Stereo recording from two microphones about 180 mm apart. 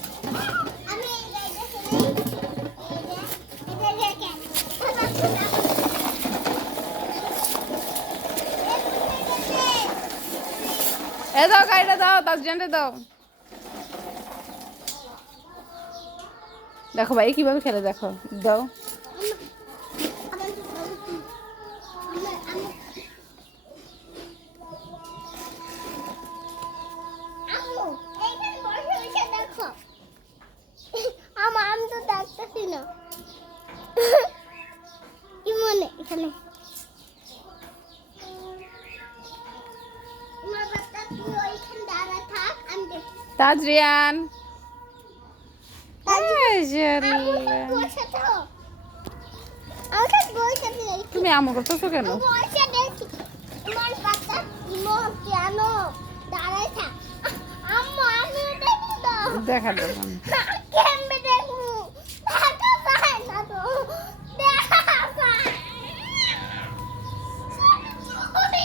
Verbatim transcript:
এ দাও গাড়িটা দাও, তাজজানটা দাও। দেখো ভাই কিভাবে খেলে, দেখো দাও। তাজরিয়ান তুমি আমো করতেছো কেন? দেখা দেখো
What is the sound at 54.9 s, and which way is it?
A child's voice, 25° right (ahead or behind).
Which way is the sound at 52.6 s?
25° right (ahead or behind).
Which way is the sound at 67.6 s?
35° right (ahead or behind).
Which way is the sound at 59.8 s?
15° right (ahead or behind).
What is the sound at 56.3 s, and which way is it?
Children playing, 25° right (ahead or behind).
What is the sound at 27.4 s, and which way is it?
Children playing, 40° right (ahead or behind).